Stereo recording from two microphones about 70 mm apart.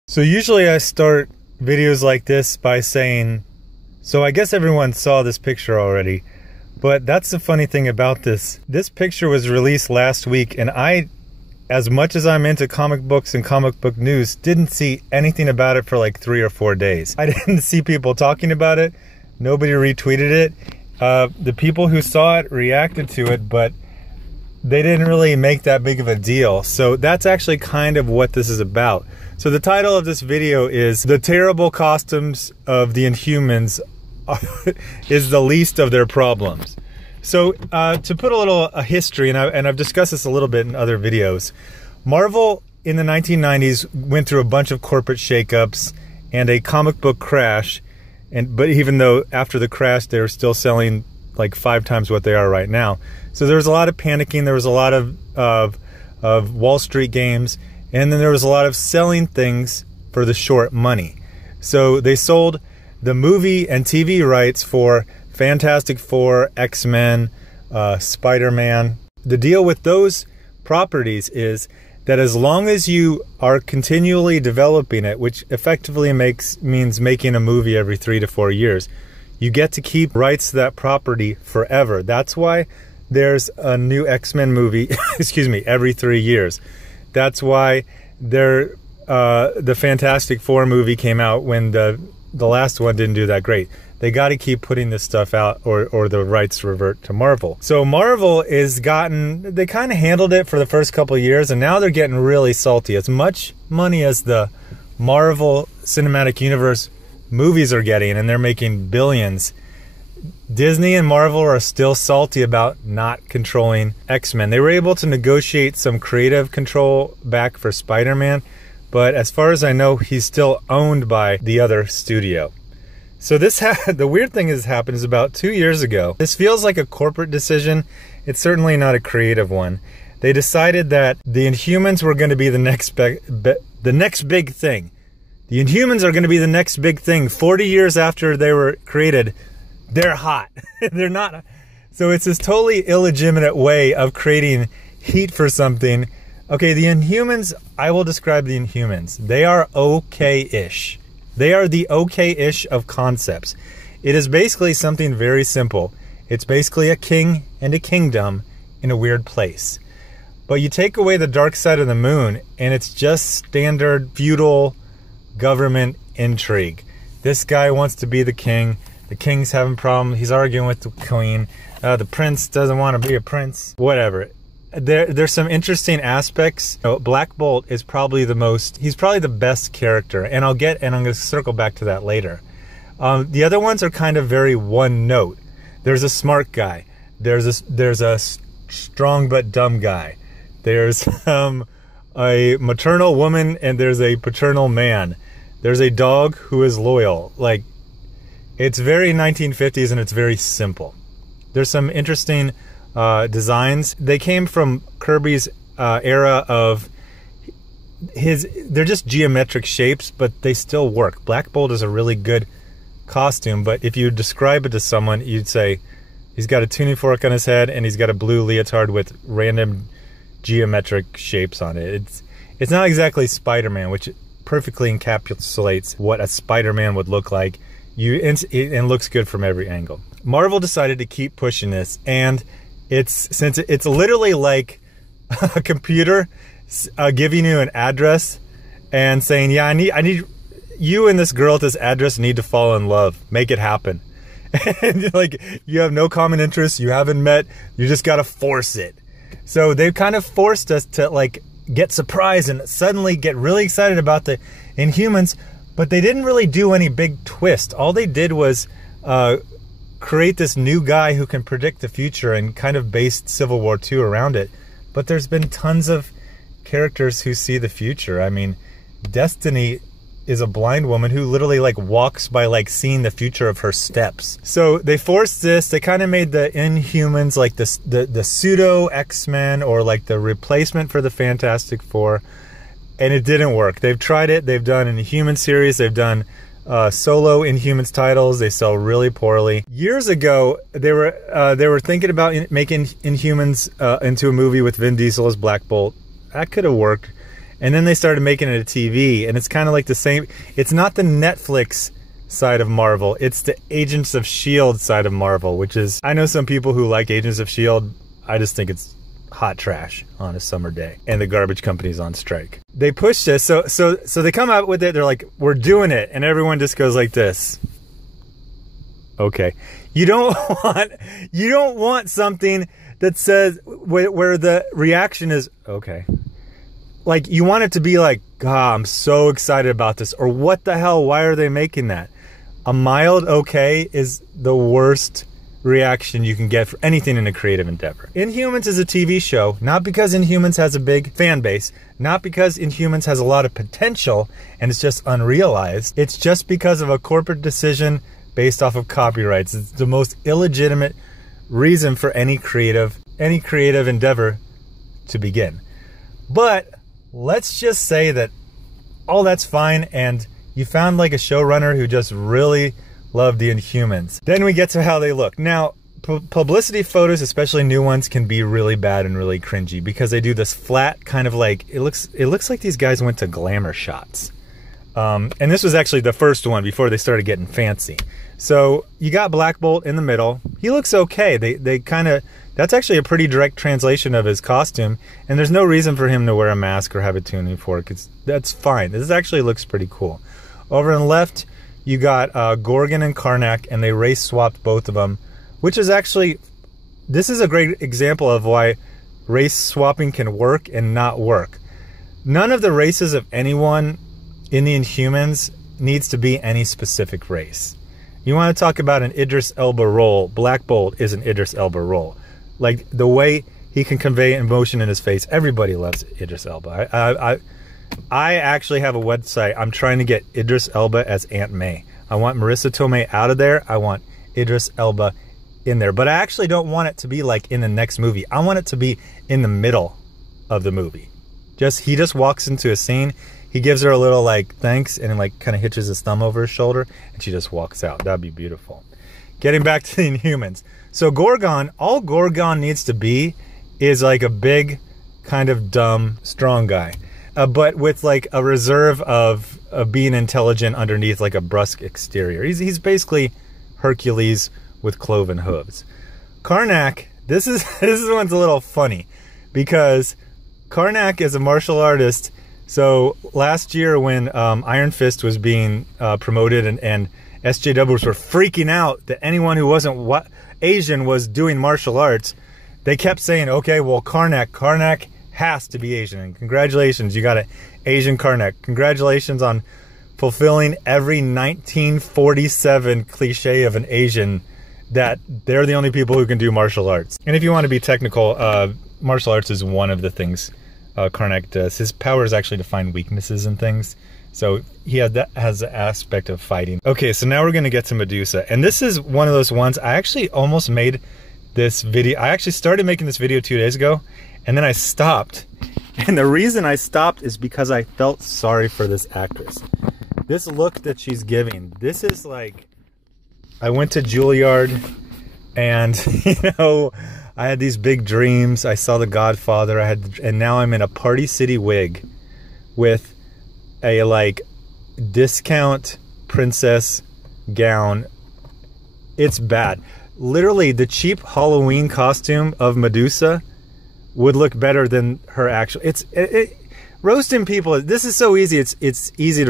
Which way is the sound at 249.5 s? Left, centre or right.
Centre.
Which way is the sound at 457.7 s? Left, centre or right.
Centre.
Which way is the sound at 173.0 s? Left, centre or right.
Right.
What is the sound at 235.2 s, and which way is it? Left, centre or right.
Speech, centre.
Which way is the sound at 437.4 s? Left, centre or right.
Centre.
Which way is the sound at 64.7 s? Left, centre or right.
Right.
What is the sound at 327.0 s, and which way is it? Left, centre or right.
Speech, right.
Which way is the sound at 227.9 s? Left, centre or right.
Right.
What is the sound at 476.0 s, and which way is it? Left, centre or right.
Speech, right.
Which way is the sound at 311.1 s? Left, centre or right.
Centre.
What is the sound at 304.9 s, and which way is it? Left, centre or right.
Speech, right.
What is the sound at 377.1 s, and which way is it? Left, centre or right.
Speech, right.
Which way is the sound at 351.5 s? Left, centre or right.
Right.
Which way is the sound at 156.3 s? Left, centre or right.
Right.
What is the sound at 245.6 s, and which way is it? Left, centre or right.
Speech, right.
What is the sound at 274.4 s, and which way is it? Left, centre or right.
Speech, centre.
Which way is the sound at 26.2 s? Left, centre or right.
Centre.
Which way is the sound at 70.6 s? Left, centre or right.
Centre.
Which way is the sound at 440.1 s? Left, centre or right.
Centre.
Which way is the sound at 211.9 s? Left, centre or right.
Right.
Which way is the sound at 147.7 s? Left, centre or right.
Right.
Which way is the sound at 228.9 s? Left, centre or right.
Centre.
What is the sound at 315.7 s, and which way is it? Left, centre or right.
Speech, right.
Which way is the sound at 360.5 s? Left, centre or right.
Right.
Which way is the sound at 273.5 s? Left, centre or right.
Right.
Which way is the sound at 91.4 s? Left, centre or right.
Right.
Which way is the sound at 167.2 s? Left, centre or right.
Centre.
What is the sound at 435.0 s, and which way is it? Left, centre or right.
Speech, right.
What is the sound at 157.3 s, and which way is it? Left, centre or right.
Speech, right.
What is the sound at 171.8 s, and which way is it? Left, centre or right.
Speech, centre.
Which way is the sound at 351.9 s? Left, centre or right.
Right.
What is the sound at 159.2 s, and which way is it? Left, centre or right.
Speech, centre.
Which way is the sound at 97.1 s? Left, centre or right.
Centre.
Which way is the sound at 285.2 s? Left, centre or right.
Centre.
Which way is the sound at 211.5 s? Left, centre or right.
Centre.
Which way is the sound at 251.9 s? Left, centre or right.
Right.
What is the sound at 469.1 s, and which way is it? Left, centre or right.
Speech, right.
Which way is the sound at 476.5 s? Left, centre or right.
Centre.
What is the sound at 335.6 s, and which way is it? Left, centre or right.
Speech, centre.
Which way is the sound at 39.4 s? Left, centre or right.
Centre.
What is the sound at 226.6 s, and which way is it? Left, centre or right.
Speech, right.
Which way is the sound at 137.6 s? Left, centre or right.
Centre.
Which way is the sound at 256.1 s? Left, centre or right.
Right.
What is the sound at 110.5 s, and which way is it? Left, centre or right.
Speech, centre.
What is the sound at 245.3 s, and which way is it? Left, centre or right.
Speech, centre.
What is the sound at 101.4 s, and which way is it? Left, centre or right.
Speech, centre.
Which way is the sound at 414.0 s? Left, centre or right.
Centre.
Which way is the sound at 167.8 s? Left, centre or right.
Centre.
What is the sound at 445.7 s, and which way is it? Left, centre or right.
Speech, centre.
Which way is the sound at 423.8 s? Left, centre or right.
Right.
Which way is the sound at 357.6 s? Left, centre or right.
Centre.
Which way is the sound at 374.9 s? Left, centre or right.
Right.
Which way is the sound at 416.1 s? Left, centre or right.
Centre.